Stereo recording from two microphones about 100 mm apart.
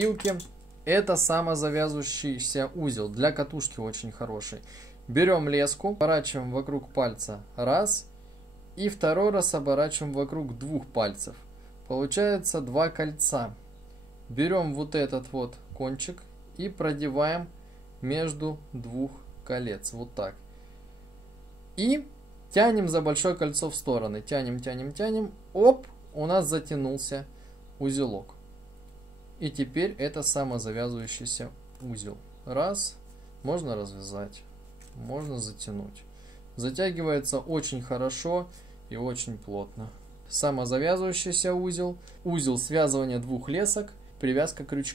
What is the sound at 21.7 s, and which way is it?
Speech, 45° right (ahead or behind).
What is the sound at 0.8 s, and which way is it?
Speech, 25° right (ahead or behind).